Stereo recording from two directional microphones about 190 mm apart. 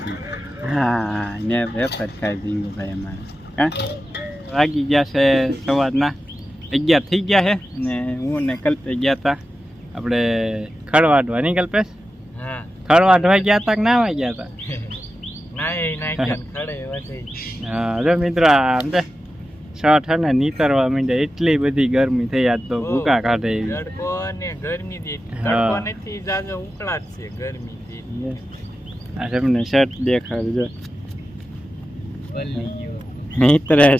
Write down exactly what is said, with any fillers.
હા ને વેફર ખાઈ દીધું ભાઈ અમારે હા વાગી ગયા છે સવારના અગિયાર થઈ ગયા છે અને હું ને કલ્પે ગયા હતા આપણે ખડવાડવા નહીં કલ્પેશ? હા ખડવાડવા ગયા હતા કે નાવા ગયા હતા? હા જો મિત્રો આમ છે શર્ટ હે ને નીતરવા માંડ્યા એટલી બધી ગરમી થઈ આજ તો ભૂકા કાઢે એવી તડકો ને ગરમી થી તડકો નથી જાજો ઉકળાટ છે ગરમી થી આ તમને શર્ટ દેખાડજો બલી ગયો નીતરે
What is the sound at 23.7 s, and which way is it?
Speech, 15° left (ahead or behind).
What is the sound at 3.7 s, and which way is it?
Speech, 60° left (ahead or behind).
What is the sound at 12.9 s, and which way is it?
Speech, 5° right (ahead or behind).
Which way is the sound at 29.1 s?
5° right (ahead or behind).